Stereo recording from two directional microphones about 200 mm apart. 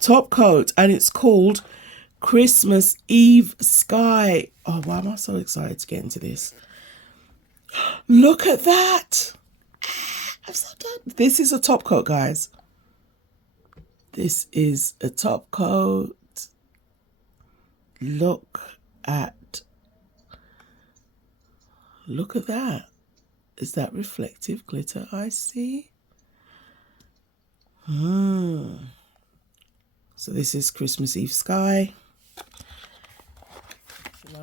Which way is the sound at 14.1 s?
30° right (ahead or behind).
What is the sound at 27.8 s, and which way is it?
Speech, 30° right (ahead or behind).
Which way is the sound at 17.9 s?
35° right (ahead or behind).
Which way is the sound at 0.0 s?
40° right (ahead or behind).